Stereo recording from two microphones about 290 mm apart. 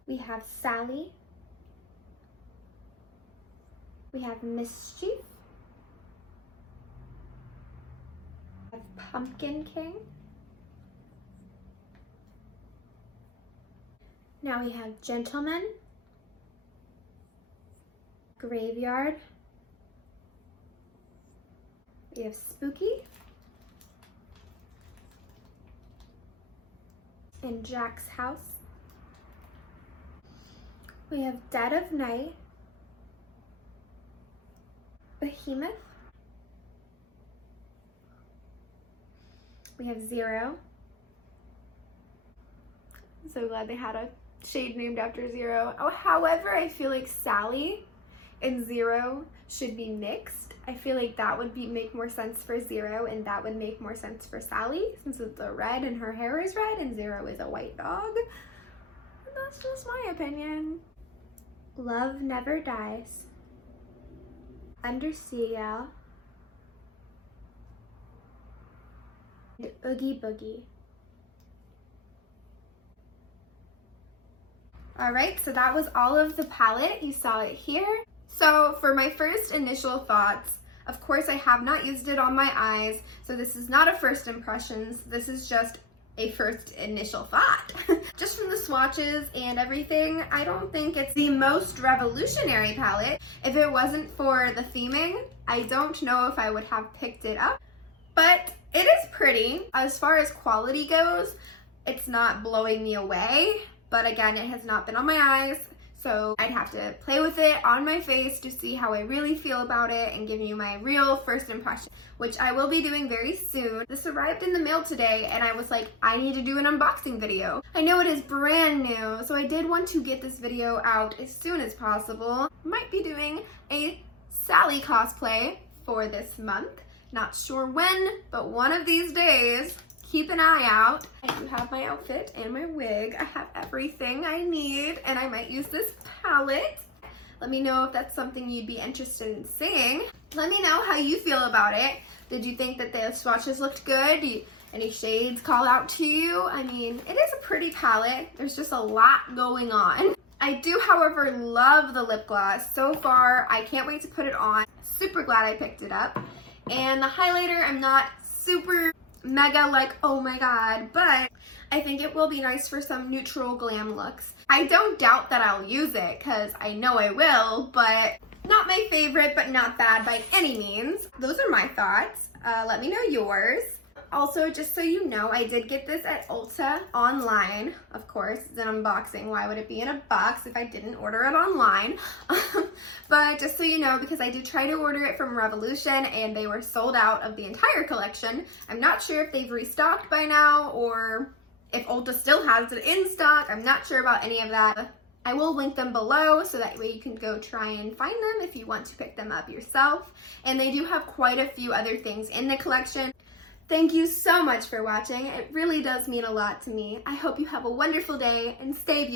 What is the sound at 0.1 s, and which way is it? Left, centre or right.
A woman's voice, centre.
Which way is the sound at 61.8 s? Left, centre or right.
Centre.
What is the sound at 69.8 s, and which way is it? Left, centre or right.
Speech, centre.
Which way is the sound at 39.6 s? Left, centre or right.
Centre.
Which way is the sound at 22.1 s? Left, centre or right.
Centre.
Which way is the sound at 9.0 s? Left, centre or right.
Centre.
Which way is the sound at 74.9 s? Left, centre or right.
Centre.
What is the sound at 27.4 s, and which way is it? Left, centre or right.
A woman's voice, centre.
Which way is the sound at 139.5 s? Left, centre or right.
Centre.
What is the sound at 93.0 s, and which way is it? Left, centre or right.
A woman's voice, centre.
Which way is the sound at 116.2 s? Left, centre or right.
Centre.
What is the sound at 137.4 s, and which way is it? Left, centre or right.
A woman's voice, centre.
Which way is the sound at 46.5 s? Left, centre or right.
Centre.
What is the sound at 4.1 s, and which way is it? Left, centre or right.
A woman's voice, centre.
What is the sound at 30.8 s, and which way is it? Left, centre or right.
A woman's voice, centre.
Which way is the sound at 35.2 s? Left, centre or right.
Centre.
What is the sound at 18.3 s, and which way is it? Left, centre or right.
A woman's voice, centre.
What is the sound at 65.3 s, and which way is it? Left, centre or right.
A woman's voice, centre.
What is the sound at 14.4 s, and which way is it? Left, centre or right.
A woman's voice, centre.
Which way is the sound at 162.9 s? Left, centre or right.
Centre.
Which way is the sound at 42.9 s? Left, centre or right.
Centre.